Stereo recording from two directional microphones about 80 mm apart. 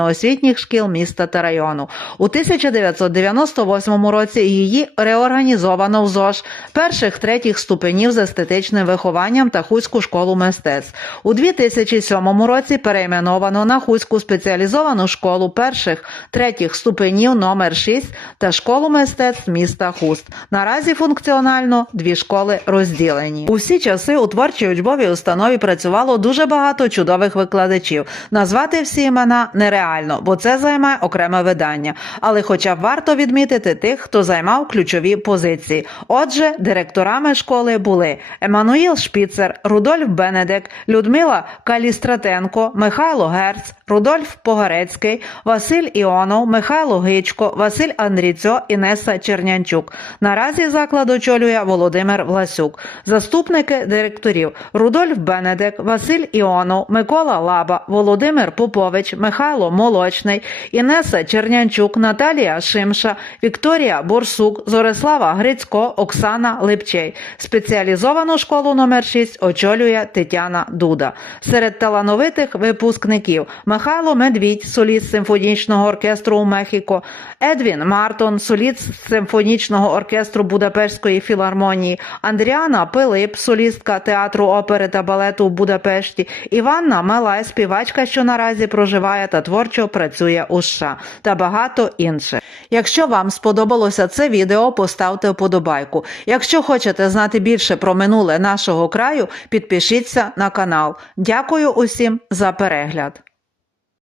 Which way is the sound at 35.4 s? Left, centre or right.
Left.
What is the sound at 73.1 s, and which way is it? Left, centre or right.
Speech, left.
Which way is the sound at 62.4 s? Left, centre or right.
Left.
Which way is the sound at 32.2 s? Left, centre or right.
Centre.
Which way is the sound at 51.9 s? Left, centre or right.
Centre.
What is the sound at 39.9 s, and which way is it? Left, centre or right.
Speech, centre.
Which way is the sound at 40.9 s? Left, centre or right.
Centre.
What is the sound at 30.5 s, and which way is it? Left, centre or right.
Speech, centre.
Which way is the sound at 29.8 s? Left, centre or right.
Left.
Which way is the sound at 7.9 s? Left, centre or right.
Left.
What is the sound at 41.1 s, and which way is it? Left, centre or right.
Speech, centre.